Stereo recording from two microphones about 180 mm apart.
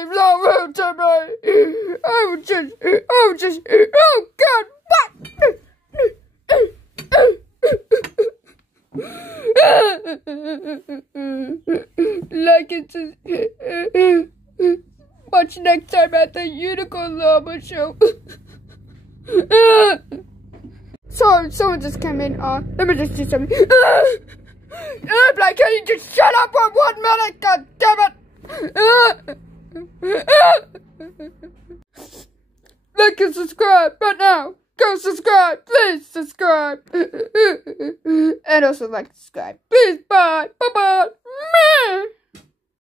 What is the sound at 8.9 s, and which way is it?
Gasp, 15° left (ahead or behind).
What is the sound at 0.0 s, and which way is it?
Whimper, 20° left (ahead or behind).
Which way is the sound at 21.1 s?
15° left (ahead or behind).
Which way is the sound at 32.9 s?
5° left (ahead or behind).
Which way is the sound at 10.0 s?
10° left (ahead or behind).